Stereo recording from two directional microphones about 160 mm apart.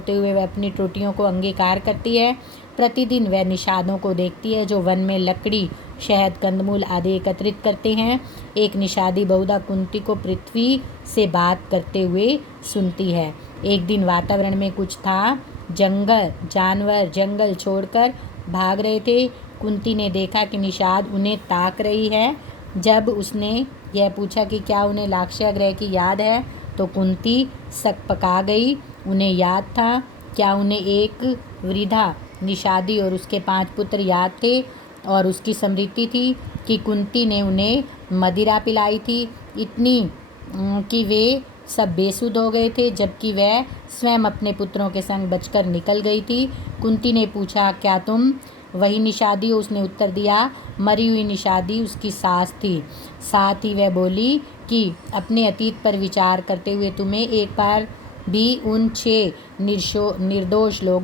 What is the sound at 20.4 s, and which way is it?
Speech, 35° left (ahead or behind).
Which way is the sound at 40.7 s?
30° left (ahead or behind).